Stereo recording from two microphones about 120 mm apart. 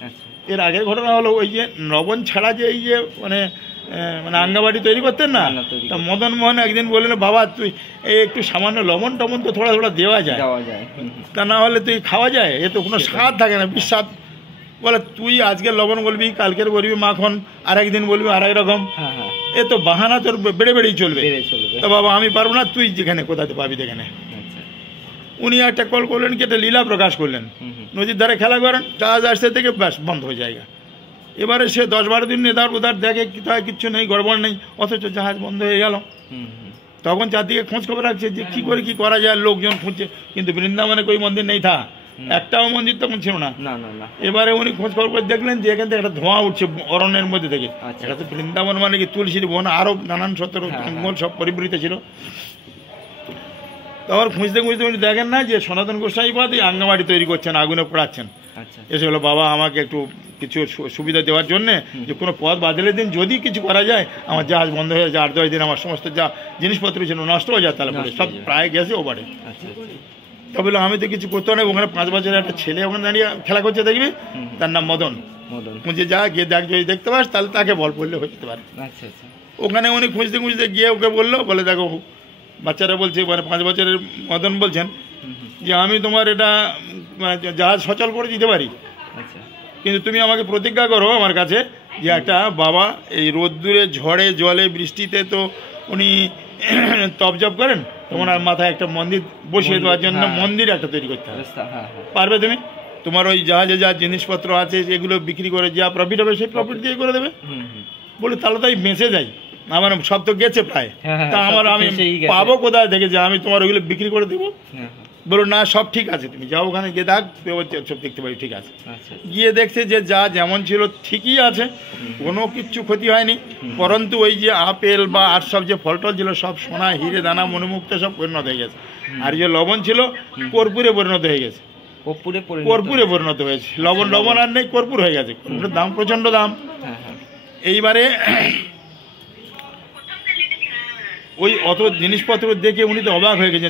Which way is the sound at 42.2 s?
40° right (ahead or behind).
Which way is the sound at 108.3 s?
40° right (ahead or behind).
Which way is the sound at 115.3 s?
50° right (ahead or behind).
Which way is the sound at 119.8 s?
45° right (ahead or behind).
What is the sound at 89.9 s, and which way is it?
A man's voice, 40° right (ahead or behind).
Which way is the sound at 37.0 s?
40° right (ahead or behind).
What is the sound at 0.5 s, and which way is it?
A man's voice, 30° right (ahead or behind).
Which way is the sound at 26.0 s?
30° right (ahead or behind).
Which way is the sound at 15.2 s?
55° right (ahead or behind).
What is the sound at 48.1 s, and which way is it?
A man's voice, 40° right (ahead or behind).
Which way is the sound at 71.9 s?
35° right (ahead or behind).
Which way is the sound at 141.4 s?
35° right (ahead or behind).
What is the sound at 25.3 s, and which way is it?
A man's voice, 45° right (ahead or behind).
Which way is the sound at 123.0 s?
50° right (ahead or behind).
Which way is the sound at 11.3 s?
45° right (ahead or behind).